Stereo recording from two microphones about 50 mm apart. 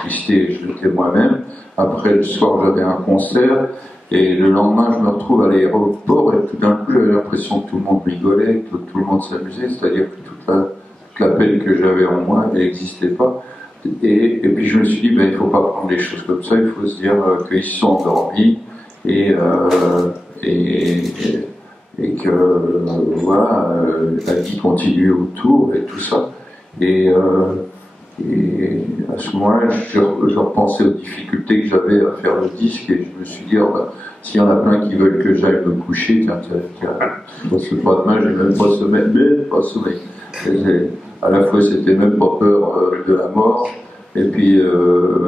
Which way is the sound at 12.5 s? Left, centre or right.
Left.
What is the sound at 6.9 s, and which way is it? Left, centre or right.
Speech, left.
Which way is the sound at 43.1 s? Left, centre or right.
Left.